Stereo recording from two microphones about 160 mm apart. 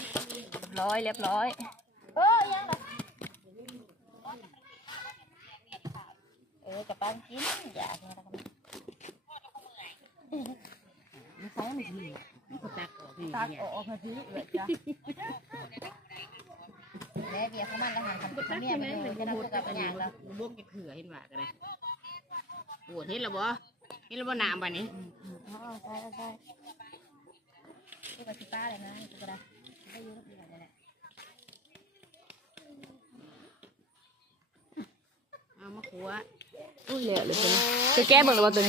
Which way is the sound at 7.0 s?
40° left (ahead or behind).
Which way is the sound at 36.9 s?
20° right (ahead or behind).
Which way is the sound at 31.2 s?
85° left.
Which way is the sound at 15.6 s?
70° left (ahead or behind).